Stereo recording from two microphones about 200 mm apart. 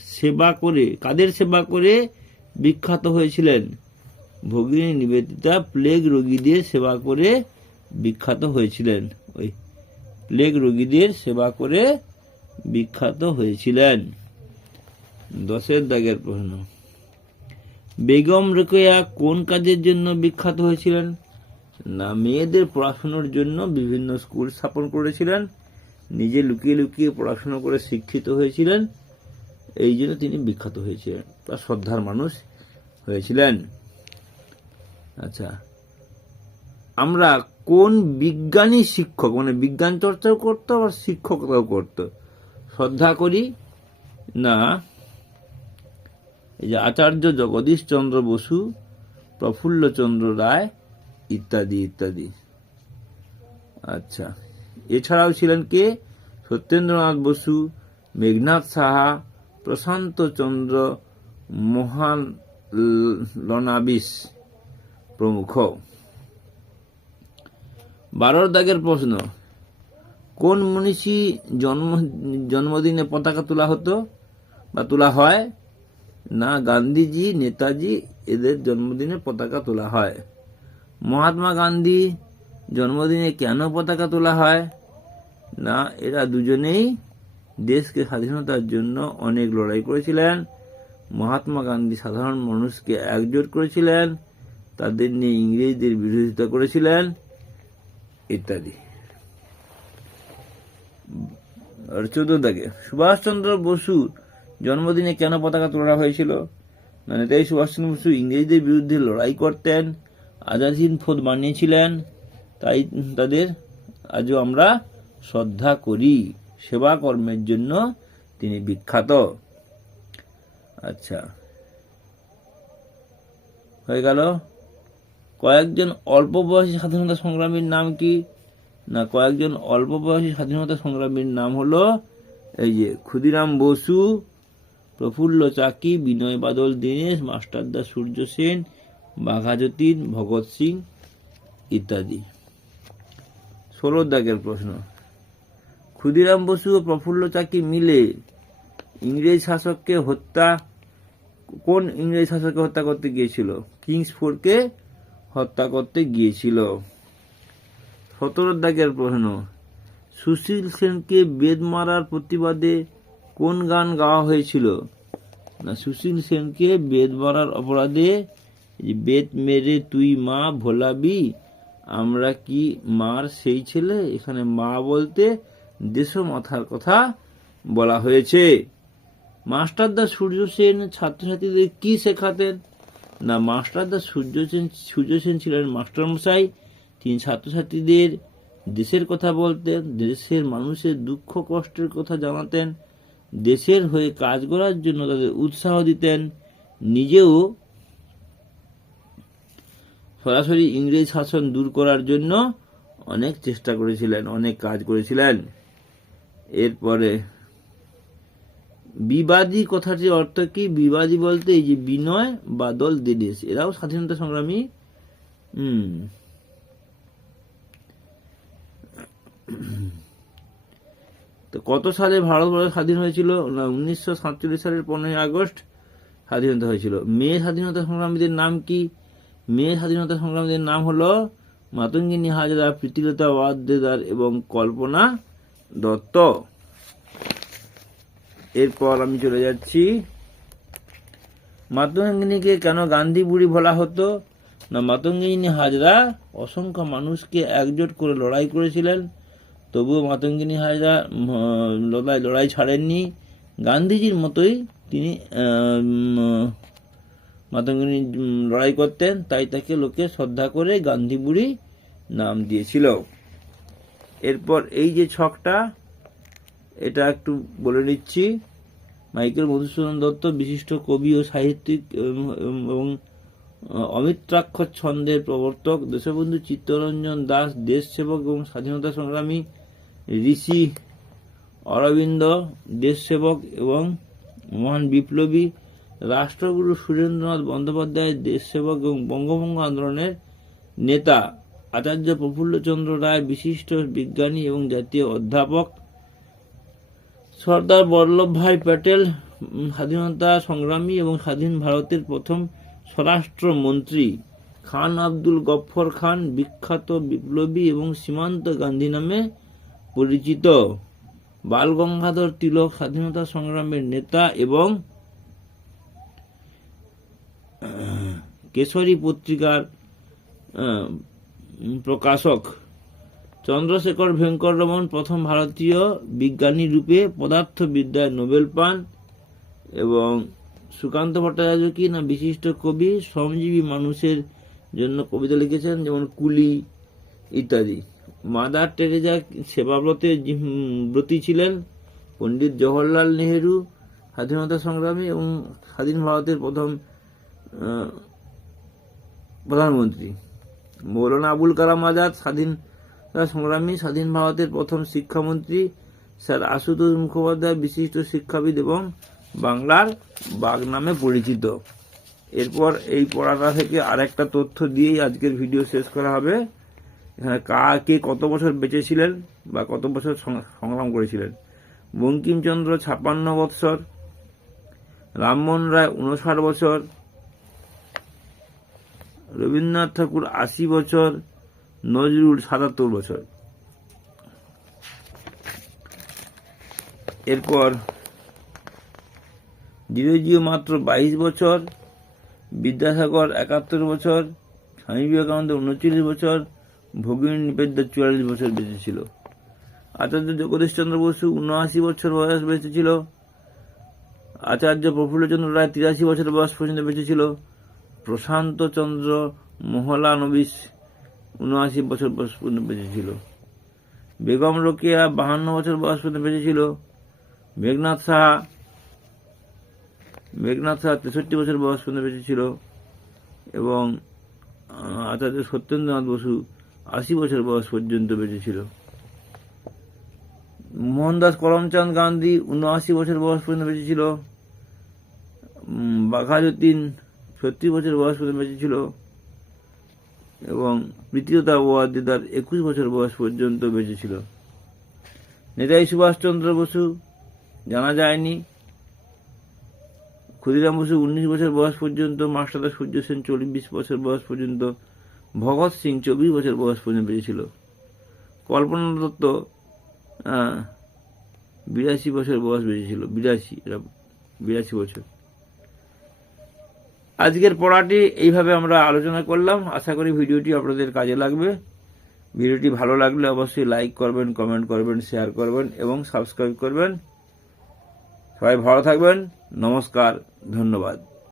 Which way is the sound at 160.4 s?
10° left (ahead or behind).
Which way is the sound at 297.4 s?
25° left (ahead or behind).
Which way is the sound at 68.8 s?
20° left (ahead or behind).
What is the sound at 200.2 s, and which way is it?
Speech, 25° left (ahead or behind).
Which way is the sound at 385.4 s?
55° left (ahead or behind).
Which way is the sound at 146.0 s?
15° left (ahead or behind).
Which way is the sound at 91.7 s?
15° left (ahead or behind).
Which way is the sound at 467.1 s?
5° left (ahead or behind).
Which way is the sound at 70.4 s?
20° left (ahead or behind).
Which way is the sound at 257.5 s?
30° left (ahead or behind).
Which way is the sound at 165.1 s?
40° left (ahead or behind).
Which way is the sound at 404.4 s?
10° left (ahead or behind).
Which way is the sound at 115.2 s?
25° left (ahead or behind).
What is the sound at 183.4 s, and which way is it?
Speech, 25° left (ahead or behind).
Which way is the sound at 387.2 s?
15° left (ahead or behind).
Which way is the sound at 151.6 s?
15° left (ahead or behind).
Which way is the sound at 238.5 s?
10° left (ahead or behind).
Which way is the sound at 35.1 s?
20° left (ahead or behind).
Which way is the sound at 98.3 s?
10° left (ahead or behind).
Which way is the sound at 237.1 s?
40° left (ahead or behind).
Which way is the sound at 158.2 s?
15° left (ahead or behind).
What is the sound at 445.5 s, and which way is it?
A man's voice, 10° left (ahead or behind).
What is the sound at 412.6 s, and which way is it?
Speech, 10° left (ahead or behind).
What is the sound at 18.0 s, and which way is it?
Speech, 35° left (ahead or behind).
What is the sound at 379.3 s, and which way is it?
Speech, 10° left (ahead or behind).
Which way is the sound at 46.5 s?
30° left (ahead or behind).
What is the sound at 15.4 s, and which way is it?
Speech, 30° left (ahead or behind).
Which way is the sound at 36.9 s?
20° left (ahead or behind).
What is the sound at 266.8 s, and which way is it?
Speech, 10° left (ahead or behind).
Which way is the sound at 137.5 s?
30° left (ahead or behind).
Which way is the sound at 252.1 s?
30° left (ahead or behind).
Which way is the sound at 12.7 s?
35° left (ahead or behind).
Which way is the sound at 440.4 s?
15° left (ahead or behind).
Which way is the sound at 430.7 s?
15° left (ahead or behind).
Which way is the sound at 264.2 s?
10° left (ahead or behind).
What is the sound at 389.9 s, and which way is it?
Speech, 15° left (ahead or behind).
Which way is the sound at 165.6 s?
25° left (ahead or behind).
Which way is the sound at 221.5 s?
20° left (ahead or behind).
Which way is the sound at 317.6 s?
30° left (ahead or behind).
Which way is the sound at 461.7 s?
5° left (ahead or behind).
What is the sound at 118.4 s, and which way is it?
Speech, 15° left (ahead or behind).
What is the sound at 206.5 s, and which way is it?
Speech, 15° left (ahead or behind).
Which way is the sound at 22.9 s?
25° left (ahead or behind).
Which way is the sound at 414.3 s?
10° left (ahead or behind).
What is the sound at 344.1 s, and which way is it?
Speech, 20° left (ahead or behind).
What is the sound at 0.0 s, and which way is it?
Speech, 40° left (ahead or behind).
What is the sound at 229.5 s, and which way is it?
Speech, 20° left (ahead or behind).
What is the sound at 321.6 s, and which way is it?
Speech, 35° left (ahead or behind).